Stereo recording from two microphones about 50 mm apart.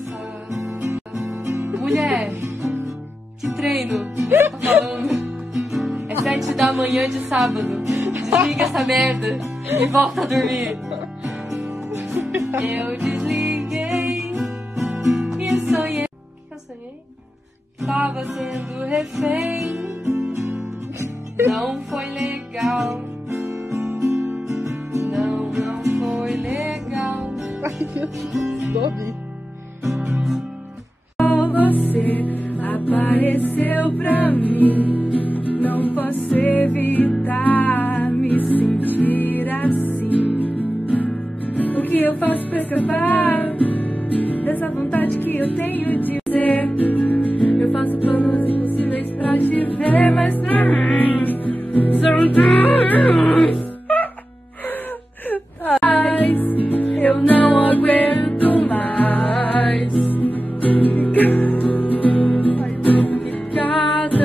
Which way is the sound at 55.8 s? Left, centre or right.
Left.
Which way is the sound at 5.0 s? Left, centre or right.
Centre.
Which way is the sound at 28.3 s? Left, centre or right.
Centre.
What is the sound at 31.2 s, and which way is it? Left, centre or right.
Music, left.